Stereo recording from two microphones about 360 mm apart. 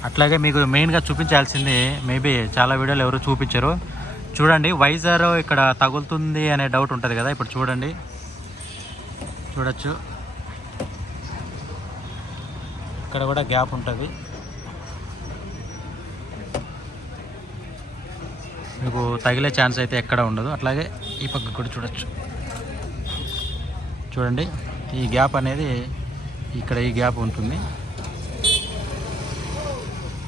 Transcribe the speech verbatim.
అట్లాగే మీకు మెయిన్గా చూపించాల్సింది మేబీ చాలా వీడియోలు ఎవరు చూపించారు చూడండి. వైజర్ ఇక్కడ తగులుతుంది అనే డౌట్ ఉంటుంది కదా, ఇప్పుడు చూడండి, చూడొచ్చు ఇక్కడ కూడా గ్యాప్ ఉంటుంది. మీకు తగిలే ఛాన్స్ అయితే ఎక్కడ ఉండదు. అట్లాగే ఈ పక్క కూడా చూడొచ్చు, చూడండి ఈ గ్యాప్ అనేది ఇక్కడ ఈ గ్యాప్ ఉంటుంది.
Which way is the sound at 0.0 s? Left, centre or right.
Centre.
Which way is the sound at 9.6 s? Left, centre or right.
Centre.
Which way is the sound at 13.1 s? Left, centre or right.
Centre.